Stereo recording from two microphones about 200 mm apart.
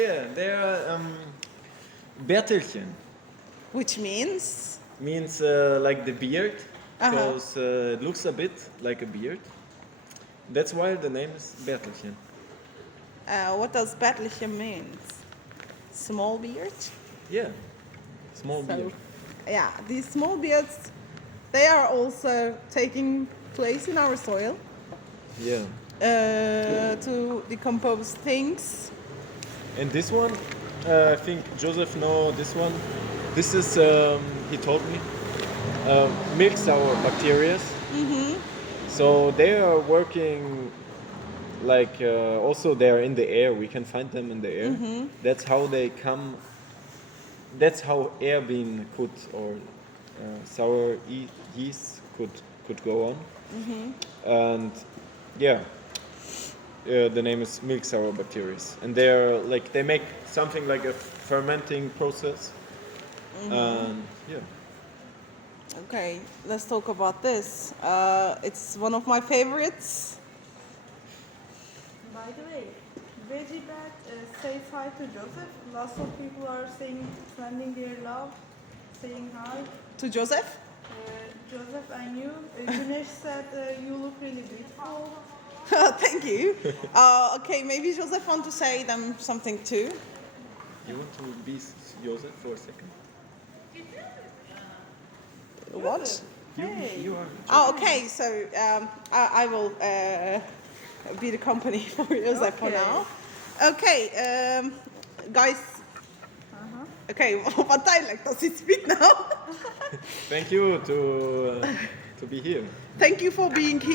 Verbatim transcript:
Yeah, they're um, Bärtelchen. Which means? Means uh, like the beard, because uh-huh. uh, it looks a bit like a beard. That's why the name is Bärtelchen. Uh, what does Bärtelchen mean? Small beard? Yeah, small so, beard. Yeah, these small beards, they are also taking place in our soil. Yeah. Uh, to decompose things. And this one, uh, I think Joseph knows this one. This is, um, he told me, uh, milk sour bacteria. Mm-hmm. So they are working like, uh, also they are in the air. We can find them in the air. Mm-hmm. That's how they come. That's how air bean could, or uh, sour e- yeast could could go on. Mm-hmm. And yeah. Uh, the name is milk sour bacteria, and they're like they make something like a fermenting process. Mm-hmm. And yeah. Okay, let's talk about this. Uh, it's one of my favorites. By the way, veggie bread, uh, say hi to Joseph. Lots of people are saying, sending their love, saying hi to Joseph. Uh, Joseph and you. Uh, Güneş said uh, you look really beautiful. Thank you. Uh, okay, maybe Joseph want to say them something too. You want to be Joseph for a second? What? You, hey. you are. Joseph. Oh, okay. So um, I, I will uh, be the company for Joseph okay. for now. Okay, um, guys. Uh-huh. Okay, what dialect does he speak now? Thank you to uh, to be here. Thank you for being here.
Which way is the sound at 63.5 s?
45° right (ahead or behind).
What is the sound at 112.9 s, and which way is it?
A woman's voice, 40° left (ahead or behind).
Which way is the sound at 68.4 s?
30° left (ahead or behind).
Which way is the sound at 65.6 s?
35° left (ahead or behind).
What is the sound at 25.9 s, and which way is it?
Speech, 35° left (ahead or behind).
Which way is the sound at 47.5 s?
40° right (ahead or behind).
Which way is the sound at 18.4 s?
40° right (ahead or behind).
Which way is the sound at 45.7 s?
40° right (ahead or behind).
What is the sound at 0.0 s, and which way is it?
Speech, 50° right (ahead or behind).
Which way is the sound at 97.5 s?
30° left (ahead or behind).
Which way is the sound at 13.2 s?
35° left (ahead or behind).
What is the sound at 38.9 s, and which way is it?
Speech, 40° right (ahead or behind).